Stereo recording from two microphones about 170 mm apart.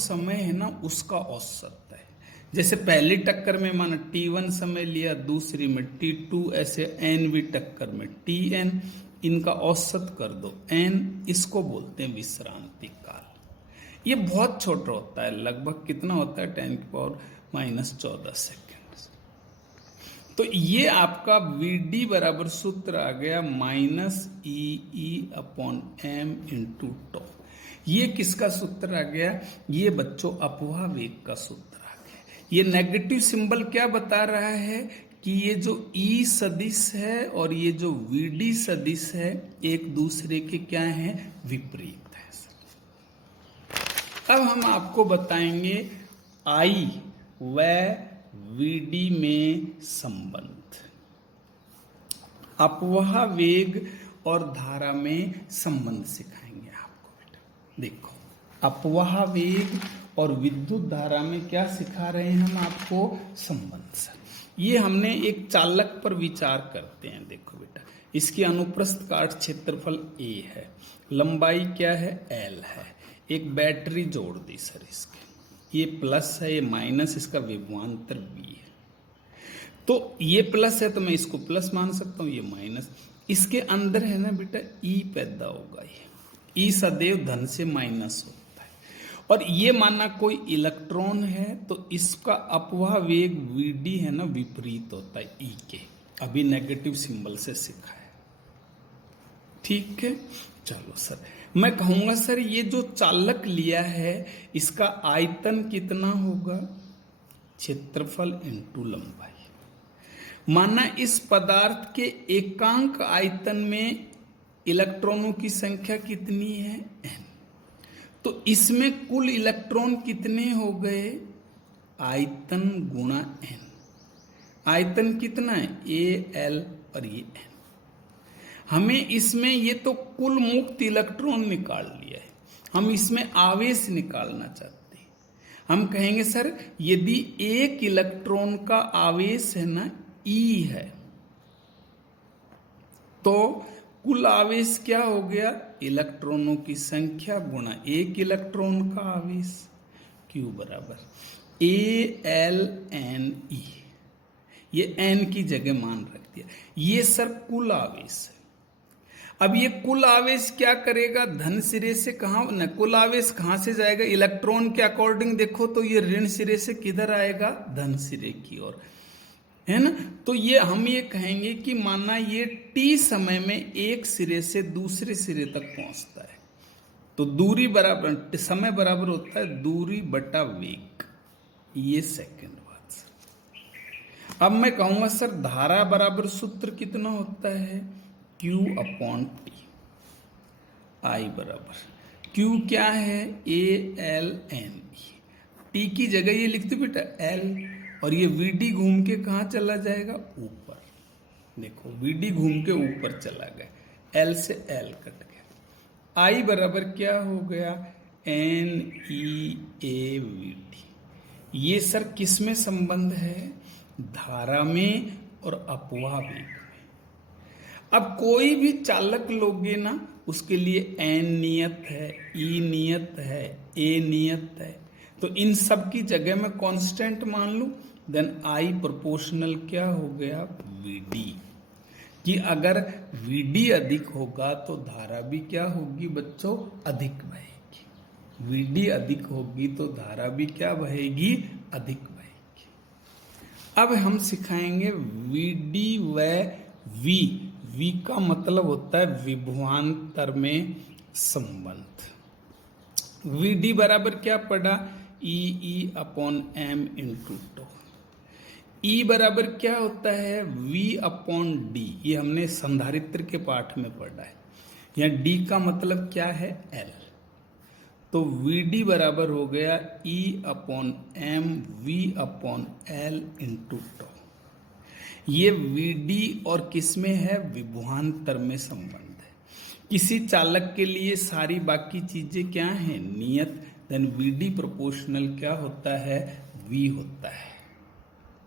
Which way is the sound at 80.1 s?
50° right (ahead or behind).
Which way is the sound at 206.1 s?
50° right (ahead or behind).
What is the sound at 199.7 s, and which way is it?
Speech, 60° right (ahead or behind).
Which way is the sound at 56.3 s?
60° right (ahead or behind).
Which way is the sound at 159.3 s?
60° right (ahead or behind).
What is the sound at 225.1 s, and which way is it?
A man's voice, 40° right (ahead or behind).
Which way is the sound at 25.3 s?
45° right (ahead or behind).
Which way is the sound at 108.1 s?
50° right (ahead or behind).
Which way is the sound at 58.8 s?
40° right (ahead or behind).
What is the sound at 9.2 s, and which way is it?
A man's voice, 45° right (ahead or behind).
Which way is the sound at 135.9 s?
55° right (ahead or behind).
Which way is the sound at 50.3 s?
45° right (ahead or behind).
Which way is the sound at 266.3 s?
60° right (ahead or behind).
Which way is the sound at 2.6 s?
55° right (ahead or behind).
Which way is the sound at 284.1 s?
60° right (ahead or behind).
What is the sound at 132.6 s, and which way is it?
Speech, 55° right (ahead or behind).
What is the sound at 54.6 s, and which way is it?
Mantra, 55° right (ahead or behind).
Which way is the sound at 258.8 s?
45° right (ahead or behind).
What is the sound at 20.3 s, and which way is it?
A man's voice, 50° right (ahead or behind).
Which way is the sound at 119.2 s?
60° right (ahead or behind).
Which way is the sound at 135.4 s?
55° right (ahead or behind).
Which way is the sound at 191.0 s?
60° right (ahead or behind).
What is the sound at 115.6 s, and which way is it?
Speech, 55° right (ahead or behind).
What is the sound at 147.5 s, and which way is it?
Speech, 45° right (ahead or behind).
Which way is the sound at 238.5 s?
60° right (ahead or behind).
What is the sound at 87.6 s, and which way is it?
A man's voice, 55° right (ahead or behind).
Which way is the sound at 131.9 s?
50° right (ahead or behind).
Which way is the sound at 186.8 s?
45° right (ahead or behind).